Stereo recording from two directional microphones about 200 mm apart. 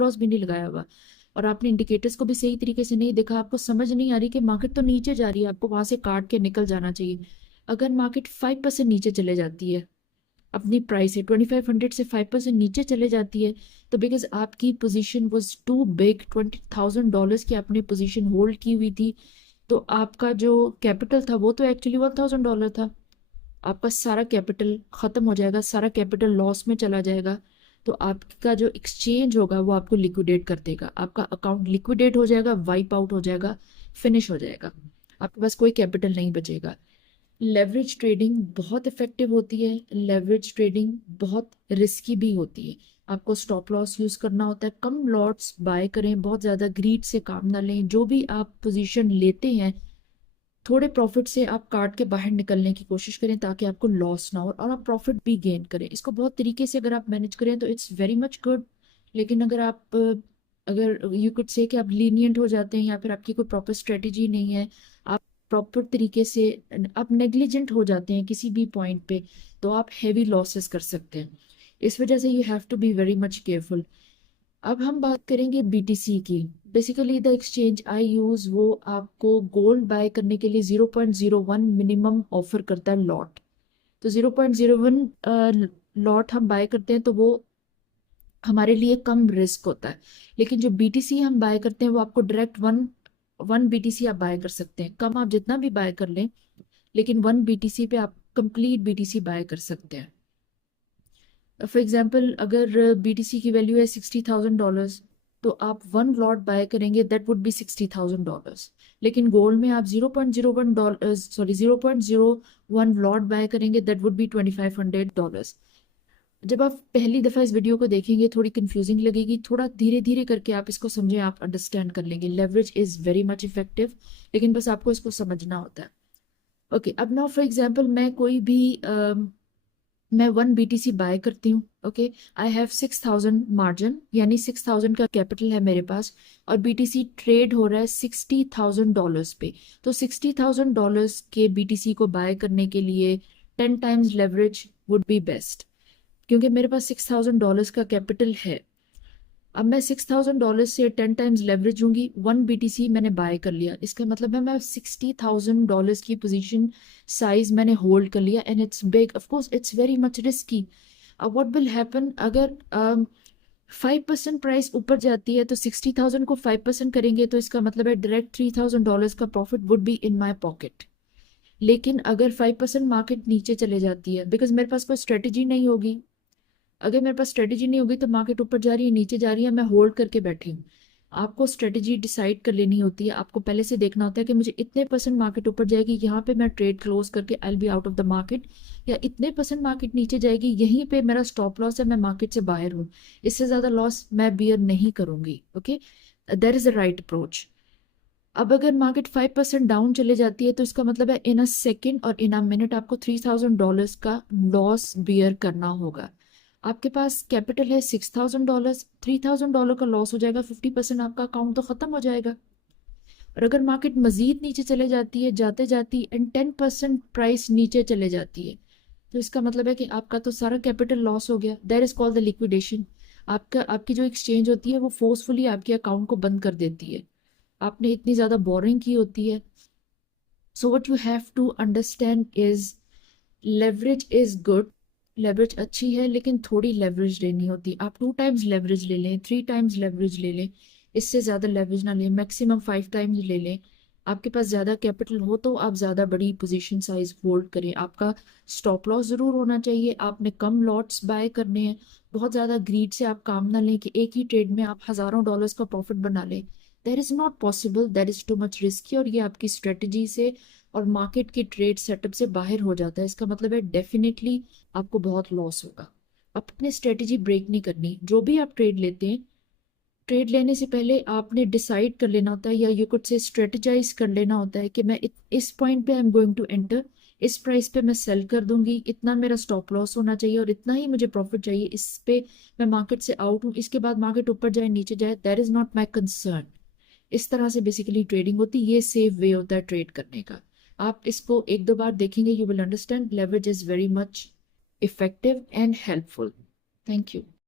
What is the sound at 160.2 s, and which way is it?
Speech, 55° left (ahead or behind).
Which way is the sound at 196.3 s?
55° left (ahead or behind).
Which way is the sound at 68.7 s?
50° left (ahead or behind).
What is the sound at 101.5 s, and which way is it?
Speech, 50° left (ahead or behind).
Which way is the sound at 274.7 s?
50° left (ahead or behind).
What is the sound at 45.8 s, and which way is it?
Speech, 50° left (ahead or behind).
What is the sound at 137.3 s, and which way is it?
Speech, 55° left (ahead or behind).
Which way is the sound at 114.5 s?
50° left (ahead or behind).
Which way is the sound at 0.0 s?
50° left (ahead or behind).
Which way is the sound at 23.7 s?
50° left (ahead or behind).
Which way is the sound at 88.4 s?
55° left (ahead or behind).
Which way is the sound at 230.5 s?
50° left (ahead or behind).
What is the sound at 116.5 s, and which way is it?
A woman's voice, 50° left (ahead or behind).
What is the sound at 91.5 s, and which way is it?
Speech, 55° left (ahead or behind).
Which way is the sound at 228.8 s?
50° left (ahead or behind).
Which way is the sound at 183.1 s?
55° left (ahead or behind).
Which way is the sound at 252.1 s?
50° left (ahead or behind).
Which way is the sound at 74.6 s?
55° left (ahead or behind).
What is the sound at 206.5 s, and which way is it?
A woman's voice, 50° left (ahead or behind).